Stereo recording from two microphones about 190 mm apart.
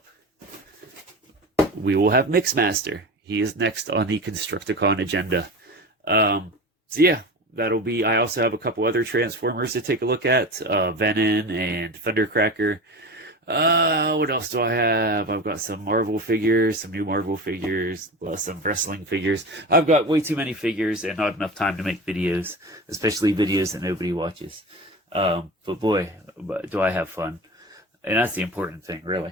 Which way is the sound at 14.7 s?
60° right (ahead or behind).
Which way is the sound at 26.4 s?
10° right (ahead or behind).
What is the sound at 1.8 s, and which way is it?
Speech, 55° right (ahead or behind).